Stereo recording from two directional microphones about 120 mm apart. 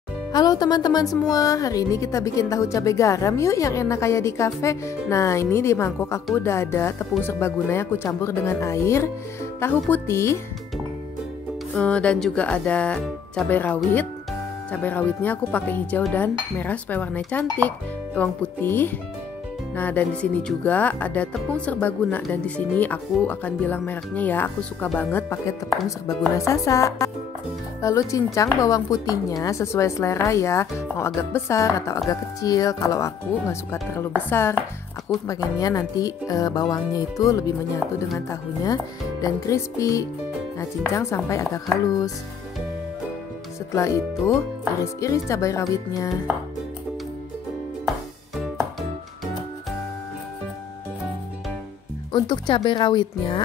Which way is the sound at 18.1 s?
10° left (ahead or behind).